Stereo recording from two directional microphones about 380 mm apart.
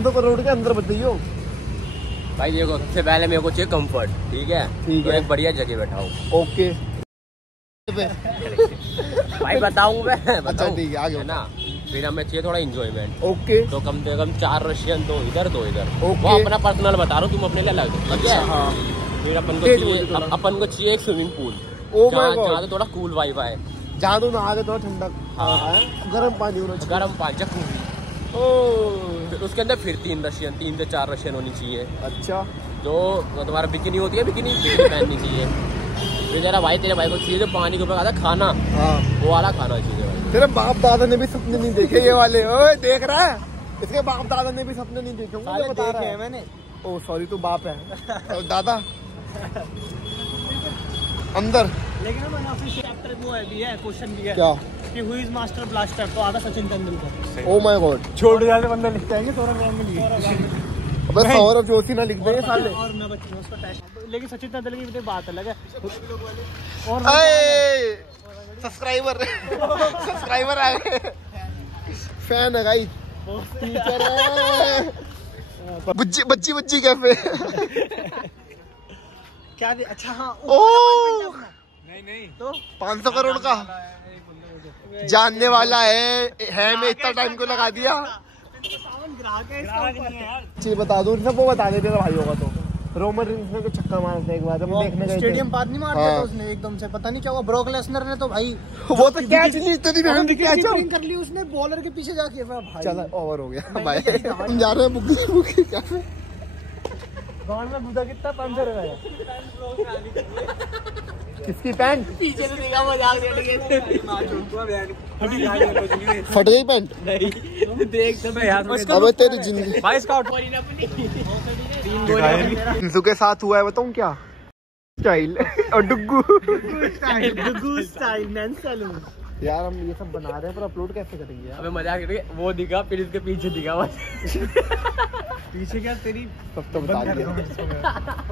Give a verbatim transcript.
तो रोड के अंदर बताइयो भाई। देखो सबसे पहले मेरे को चाहिए कंफर्ट, ठीक है, ठीक है, एक बढ़िया जगह बैठाओ। ओके भाई बताऊँ मैं? अच्छा ठीक है, आगे ना। फिर हमें चाहिए थोड़ा इंजॉयमेंट। ओके तो कम से कम चार रशियन, दो इधर दो इधर। ओके वो अपना पर्सनल बता रहा हूँ, तुम अपने लिए अलग। ठीक है हाँ। फिर अपन को चाहिए अपन को चाहिए एक स्विमिंग पूल, जहाँ थोड़ा कूल वाइब आए, जहाँ तो नहा के थोड़ा ठंडा। हाँ गर्म पानी होना चाहिए, गर्म पानी जकूज़ी। ओ उसके अंदर फिर तीन रशियन, तीन से चार रशियन होनी चाहिए। अच्छा जो तुम्हारा बिकिनी होती है, बिकिनी पहननी चाहिए। फिर तेरा भाई तेरे भाई को चाहिए पानी के ऊपर आता खाना। हाँ वो वाला खाना चाहिए भाई। तेरे बाप दादा ने भी सपने नहीं देखे ये वाले। ओए देख रहा है, इसके बाप दादा ने भी सपने नहीं देखे, मुझे बता रहा है मैंने। ओ सॉरी तू बाप है और दादा अंदर। लेकिन भी है, क्वेश्चन भी है क्या कि हु इज मास्टर ब्लास्टर, तो आधा Sachin Tendulkar. Oh my God, छोटे वाले बंदे लिख जाएंगे सौरभ गांगुली। बस सौरभ जोशी ना लिख देंगे साले। और मैं बच्चों उसका टेस्ट, लेकिन सचिन तेंदुलकर की बात अलग है। और सब्सक्राइबर सब्सक्राइबर आ गए, फैन है गाइस, टीचर है। बच्ची बच्ची बच्ची कैफे क्या? अच्छा हाँ ओ नहीं नहीं तो पाँच सौ करोड़ का जानने वाला है है मैं इतना टाइम को लगा दिया। चीज बता दूं सब वो बता देते भाइयों का। तो रोमन रिंग्स ने तो छक्का मारा था एक बार जब देखने गए थे, स्टेडियम पार नहीं मार दिया था उसने एकदम से, पता नहीं क्या हुआ। ब्रॉक लेसनर ने तो भाई वो तो क्या चीज इतनी महंगी क्या कर ली उसने बॉलर के पीछे जाके। भाई चला ओवर हो गया भाई। हम जा रहे हैं बुकी बुकी कैफे। गांव में बुधा कितना पाँच सौ रुपया किसकी पैंट पीछे से देखा मजाक फट गई पैंट नहीं देख तो अबे तेरी जिंदगी भाई इसका जिंसू के साथ हुआ है बताऊं क्या स्टाइल और Duggu style Duggu style mains salon. यार हम ये सब बना रहे हैं पर अपलोड कैसे करेंगे यार? अबे मजाक कर वो दिखा फिर इसके पीछे दिखा पीछे क्या तेरी सब तो बता दिया।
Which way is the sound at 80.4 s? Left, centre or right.
Centre.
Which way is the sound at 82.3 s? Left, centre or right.
Centre.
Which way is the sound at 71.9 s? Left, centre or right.
Left.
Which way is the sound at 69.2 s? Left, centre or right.
Centre.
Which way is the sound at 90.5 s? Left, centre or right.
Centre.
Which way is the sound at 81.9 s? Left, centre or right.
Left.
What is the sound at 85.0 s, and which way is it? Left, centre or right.
A man's voice, centre.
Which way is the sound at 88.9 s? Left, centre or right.
Centre.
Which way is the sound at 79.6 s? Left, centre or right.
Centre.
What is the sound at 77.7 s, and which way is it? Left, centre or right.
A man's voice, left.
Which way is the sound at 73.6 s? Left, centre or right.
Centre.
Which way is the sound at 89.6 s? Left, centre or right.
Left.